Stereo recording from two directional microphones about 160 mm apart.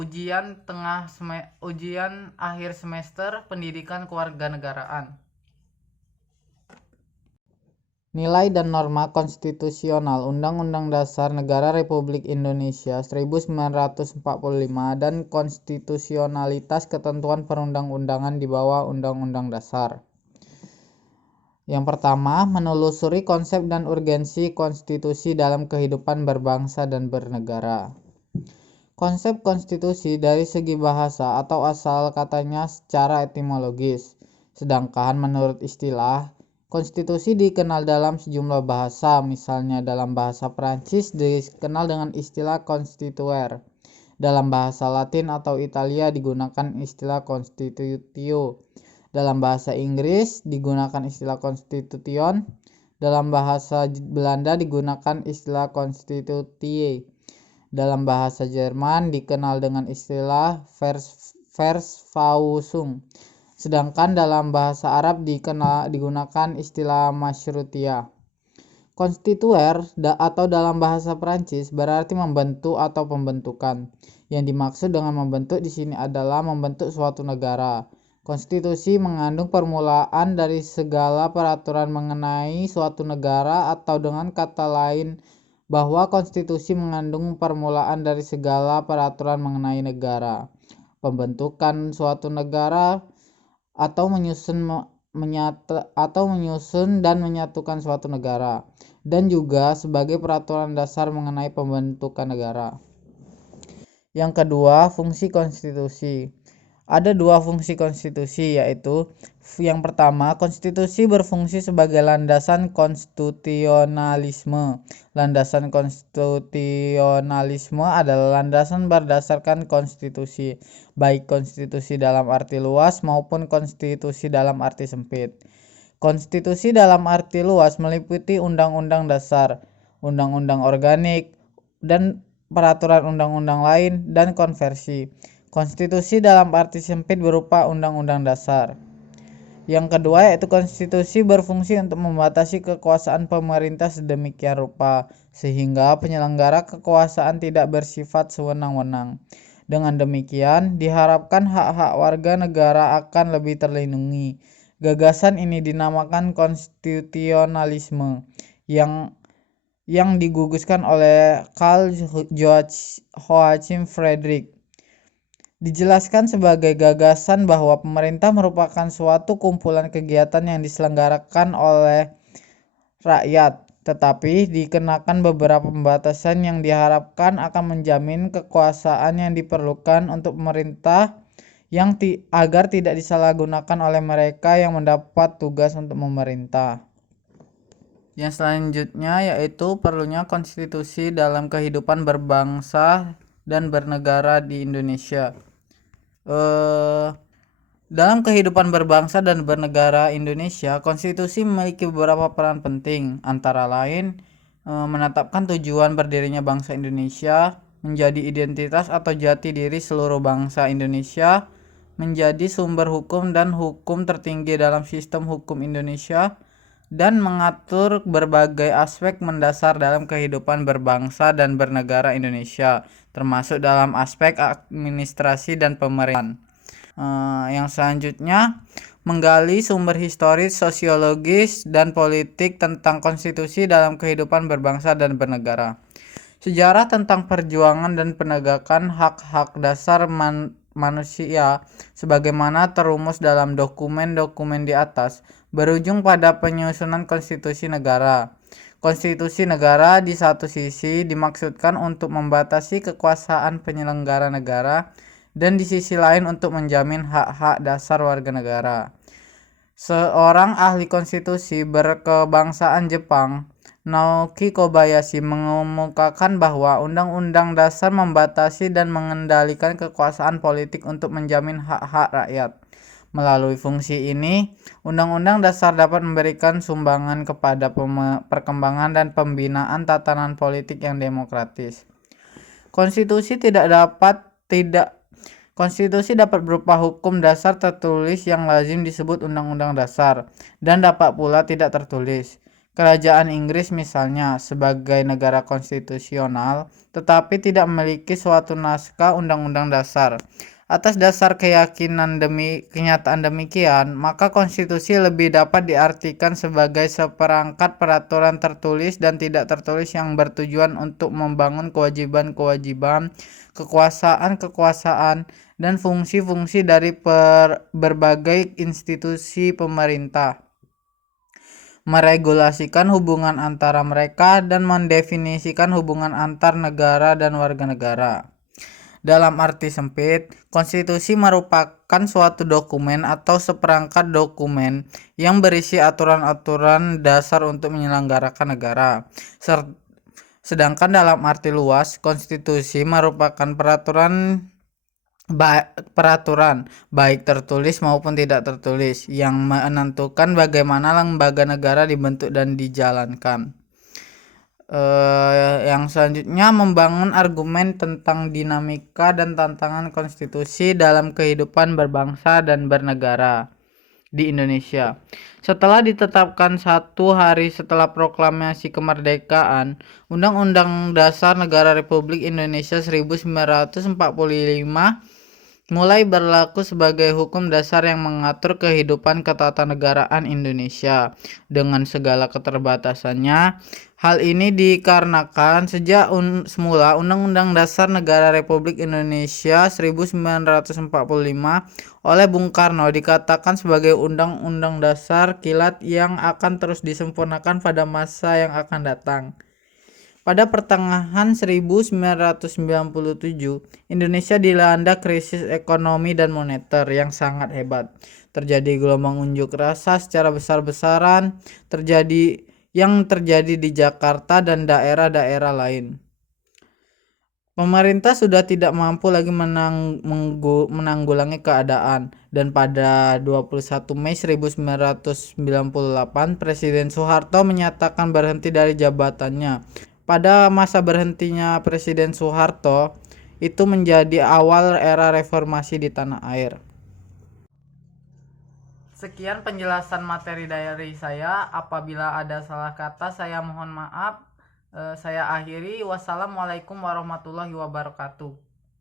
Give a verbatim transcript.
Ujian tengah sem- ujian akhir semester pendidikan kewarganegaraan. Nilai dan norma konstitusional Undang-Undang Dasar Negara Republik Indonesia seribu sembilan ratus empat puluh lima dan konstitusionalitas ketentuan perundang-undangan di bawah Undang-Undang Dasar. Yang pertama, menelusuri konsep dan urgensi konstitusi dalam kehidupan berbangsa dan bernegara. Konsep konstitusi dari segi bahasa atau asal katanya secara etimologis, sedangkan menurut istilah, konstitusi dikenal dalam sejumlah bahasa, misalnya dalam bahasa Prancis dikenal dengan istilah constituere, dalam bahasa Latin atau Italia digunakan istilah constitutio, dalam bahasa Inggris digunakan istilah constitution, dalam bahasa Belanda digunakan istilah constitutie, dalam bahasa Jerman dikenal dengan istilah Vers, Versfassung, sedangkan dalam bahasa Arab dikenal digunakan istilah Masyrutia. Constituere da, atau dalam bahasa Prancis berarti membentuk atau pembentukan. Yang dimaksud dengan membentuk di sini adalah membentuk suatu negara. Konstitusi mengandung permulaan dari segala peraturan mengenai suatu negara, atau dengan kata lain bahwa konstitusi mengandung permulaan dari segala peraturan mengenai negara, pembentukan suatu negara, atau menyusun menyata, atau menyusun dan menyatukan suatu negara, dan juga sebagai peraturan dasar mengenai pembentukan negara. Yang kedua, fungsi konstitusi. Ada dua fungsi konstitusi, yaitu yang pertama, konstitusi berfungsi sebagai landasan konstitusionalisme. Landasan konstitusionalisme adalah landasan berdasarkan konstitusi, baik konstitusi dalam arti luas maupun konstitusi dalam arti sempit. Konstitusi dalam arti luas meliputi undang-undang dasar, undang-undang organik, dan peraturan undang-undang lain, dan konversi. Konstitusi dalam arti sempit berupa undang-undang dasar. Yang kedua, yaitu konstitusi berfungsi untuk membatasi kekuasaan pemerintah sedemikian rupa sehingga penyelenggara kekuasaan tidak bersifat sewenang-wenang. Dengan demikian, diharapkan hak-hak warga negara akan lebih terlindungi. Gagasan ini dinamakan konstitusionalisme yang yang diguguskan oleh Carl Joachim Friedrich. Dijelaskan sebagai gagasan bahwa pemerintah merupakan suatu kumpulan kegiatan yang diselenggarakan oleh rakyat, tetapi dikenakan beberapa pembatasan yang diharapkan akan menjamin kekuasaan yang diperlukan untuk pemerintah yang ti- agar tidak disalahgunakan oleh mereka yang mendapat tugas untuk memerintah. Yang selanjutnya yaitu perlunya konstitusi dalam kehidupan berbangsa dan bernegara di Indonesia. Uh, dalam kehidupan berbangsa dan bernegara Indonesia, konstitusi memiliki beberapa peran penting, antara lain uh, menetapkan tujuan berdirinya bangsa Indonesia, menjadi identitas atau jati diri seluruh bangsa Indonesia, menjadi sumber hukum dan hukum tertinggi dalam sistem hukum Indonesia, dan mengatur berbagai aspek mendasar dalam kehidupan berbangsa dan bernegara Indonesia, termasuk dalam aspek administrasi dan pemerintahan. Uh, yang selanjutnya, menggali sumber historis, sosiologis, dan politik tentang konstitusi dalam kehidupan berbangsa dan bernegara. Sejarah tentang perjuangan dan penegakan hak-hak dasar man- manusia sebagaimana terumus dalam dokumen-dokumen di atas berujung pada penyusunan konstitusi negara. Konstitusi negara di satu sisi dimaksudkan untuk membatasi kekuasaan penyelenggara negara dan di sisi lain untuk menjamin hak-hak dasar warga negara. Seorang ahli konstitusi berkebangsaan Jepang, Naoki Kobayashi, mengemukakan bahwa Undang-Undang Dasar membatasi dan mengendalikan kekuasaan politik untuk menjamin hak-hak rakyat. Melalui fungsi ini, Undang-Undang Dasar dapat memberikan sumbangan kepada pem- perkembangan dan pembinaan tatanan politik yang demokratis. Konstitusi tidak dapat tidak Konstitusi dapat berupa hukum dasar tertulis yang lazim disebut Undang-Undang Dasar, dan dapat pula tidak tertulis. Kerajaan Inggris misalnya, sebagai negara konstitusional, tetapi tidak memiliki suatu naskah Undang-Undang Dasar. Atas dasar keyakinan demi kenyataan demikian, maka konstitusi lebih dapat diartikan sebagai seperangkat peraturan tertulis dan tidak tertulis yang bertujuan untuk membangun kewajiban-kewajiban, kekuasaan-kekuasaan, dan fungsi-fungsi dari per, berbagai institusi pemerintah, meregulasikan hubungan antara mereka, dan mendefinisikan hubungan antar negara dan warga negara. Dalam arti sempit, konstitusi merupakan suatu dokumen atau seperangkat dokumen yang berisi aturan-aturan dasar untuk menyelenggarakan negara. Sedangkan dalam arti luas, konstitusi merupakan peraturan Ba- peraturan baik tertulis maupun tidak tertulis yang menentukan bagaimana lembaga negara dibentuk dan dijalankan. Uh, yang selanjutnya, membangun argumen tentang dinamika dan tantangan konstitusi dalam kehidupan berbangsa dan bernegara di Indonesia. Setelah ditetapkan satu hari setelah proklamasi kemerdekaan, Undang-Undang Dasar Negara Republik Indonesia seribu sembilan ratus empat puluh lima mulai berlaku sebagai hukum dasar yang mengatur kehidupan ketatanegaraan Indonesia dengan segala keterbatasannya. Hal ini dikarenakan sejak un- semula Undang-Undang Dasar Negara Republik Indonesia seribu sembilan ratus empat puluh lima oleh Bung Karno dikatakan sebagai Undang-Undang Dasar kilat yang akan terus disempurnakan pada masa yang akan datang. Pada pertengahan seribu sembilan ratus sembilan puluh tujuh, Indonesia dilanda krisis ekonomi dan moneter yang sangat hebat. Terjadi gelombang unjuk rasa secara besar-besaran terjadi yang terjadi di Jakarta dan daerah-daerah lain. Pemerintah sudah tidak mampu lagi menang, menggu, menanggulangi keadaan, dan pada dua puluh satu Mei seribu sembilan ratus sembilan puluh delapan Presiden Soeharto menyatakan berhenti dari jabatannya. Pada masa berhentinya Presiden Soeharto itu menjadi awal era reformasi di tanah air. Sekian penjelasan materi dari saya. Apabila ada salah kata saya mohon maaf. Saya akhiri. Wassalamualaikum warahmatullahi wabarakatuh.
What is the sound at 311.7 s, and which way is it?
Speech, 40° left (ahead or behind).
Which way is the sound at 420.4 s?
50° left (ahead or behind).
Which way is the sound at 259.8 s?
30° left (ahead or behind).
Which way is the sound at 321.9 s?
45° left (ahead or behind).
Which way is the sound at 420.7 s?
40° left (ahead or behind).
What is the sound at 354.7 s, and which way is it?
Speech, 45° left (ahead or behind).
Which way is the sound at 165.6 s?
40° left (ahead or behind).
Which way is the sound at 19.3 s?
20° left (ahead or behind).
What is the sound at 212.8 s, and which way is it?
Speech, 35° left (ahead or behind).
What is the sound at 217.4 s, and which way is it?
Speech, 40° left (ahead or behind).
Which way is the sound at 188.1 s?
45° left (ahead or behind).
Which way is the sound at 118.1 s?
40° left (ahead or behind).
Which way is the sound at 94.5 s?
25° left (ahead or behind).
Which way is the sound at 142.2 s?
40° left (ahead or behind).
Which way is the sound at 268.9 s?
15° left (ahead or behind).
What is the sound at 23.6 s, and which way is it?
Speech, 25° left (ahead or behind).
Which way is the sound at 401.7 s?
45° left (ahead or behind).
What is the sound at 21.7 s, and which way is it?
Speech, 25° left (ahead or behind).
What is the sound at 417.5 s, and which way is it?
Speech, 50° left (ahead or behind).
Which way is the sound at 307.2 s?
45° left (ahead or behind).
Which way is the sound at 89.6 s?
30° left (ahead or behind).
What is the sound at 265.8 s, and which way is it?
Speech, 30° left (ahead or behind).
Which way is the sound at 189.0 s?
45° left (ahead or behind).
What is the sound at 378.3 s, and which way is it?
Speech, 45° left (ahead or behind).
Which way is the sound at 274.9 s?
25° left (ahead or behind).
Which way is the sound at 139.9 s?
40° left (ahead or behind).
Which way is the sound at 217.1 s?
30° left (ahead or behind).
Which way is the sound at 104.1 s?
40° left (ahead or behind).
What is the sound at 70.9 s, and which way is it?
Speech, 25° left (ahead or behind).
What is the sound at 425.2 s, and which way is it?
Speech, 50° left (ahead or behind).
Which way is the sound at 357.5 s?
30° left (ahead or behind).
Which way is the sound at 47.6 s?
25° left (ahead or behind).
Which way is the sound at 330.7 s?
45° left (ahead or behind).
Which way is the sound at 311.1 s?
30° left (ahead or behind).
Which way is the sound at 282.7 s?
40° left (ahead or behind).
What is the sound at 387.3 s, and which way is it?
Speech, 55° left (ahead or behind).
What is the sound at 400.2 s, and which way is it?
Speech, 50° left (ahead or behind).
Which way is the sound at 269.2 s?
30° left (ahead or behind).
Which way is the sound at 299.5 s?
45° left (ahead or behind).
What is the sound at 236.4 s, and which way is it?
Speech, 35° left (ahead or behind).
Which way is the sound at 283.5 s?
40° left (ahead or behind).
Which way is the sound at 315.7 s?
30° left (ahead or behind).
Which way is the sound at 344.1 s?
35° left (ahead or behind).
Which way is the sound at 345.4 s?
50° left (ahead or behind).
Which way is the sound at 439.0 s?
5° left (ahead or behind).